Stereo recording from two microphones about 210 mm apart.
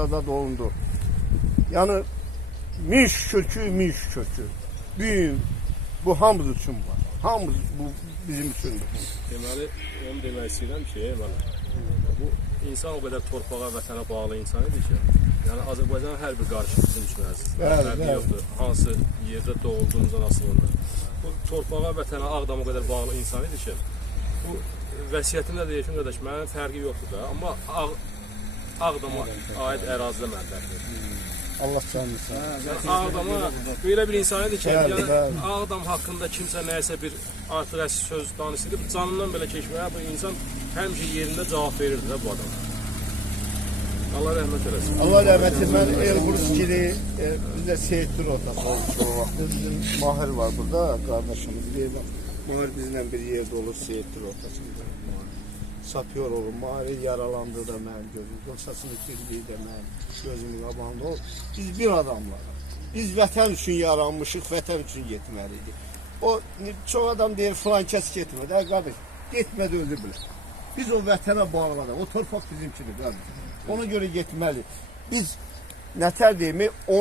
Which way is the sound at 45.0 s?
45° right (ahead or behind).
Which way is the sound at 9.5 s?
55° left (ahead or behind).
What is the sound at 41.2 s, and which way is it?
Speech, 30° left (ahead or behind).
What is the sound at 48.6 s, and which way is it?
Speech, 25° right (ahead or behind).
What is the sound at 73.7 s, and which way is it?
Speech, 40° right (ahead or behind).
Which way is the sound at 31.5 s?
55° right (ahead or behind).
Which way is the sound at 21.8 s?
Centre (ahead or behind).